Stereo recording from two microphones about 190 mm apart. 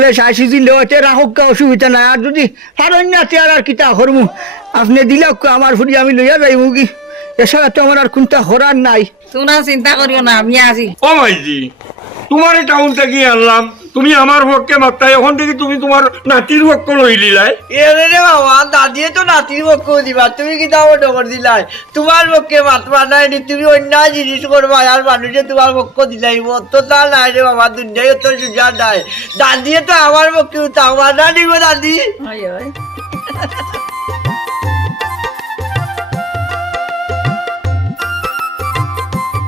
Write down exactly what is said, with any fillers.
শাশি দিলে ওতে রাখক অসুবিধা নাই আর যদি হারণ্য আর আর কিতা করমু আপনি দিলে আমার ফুরি আমি লইয়া যাইব কি এছাড়া তো আমার আর কোনটা হরার নাই তোমরা চিন্তা করিও না আমি আছি ও ভাইজি তোমার টাউন থেকে আনলাম তুমি আমার পক্ষে মাত্রা এখন থেকে তুমি তোমার নাতির পক্ষ লই লিলাই এরে রে বাবা দাদিয়ে তো নাতির পক্ষ দিবা তুমি কি দাও ডকর দিলাই তোমার পক্ষে মাত্রা নাই তুমি অন্য জিনিস করবা আর মানুষে তোমার পক্ষ দিলাই তো তা নাই রে বাবা দুনিয়ায় তো সুজার নাই দাদিয়ে তো আমার পক্ষে তাও না দিব দাদি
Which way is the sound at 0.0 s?
55° right (ahead or behind).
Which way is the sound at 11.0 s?
Centre (ahead or behind).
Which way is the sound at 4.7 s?
60° right (ahead or behind).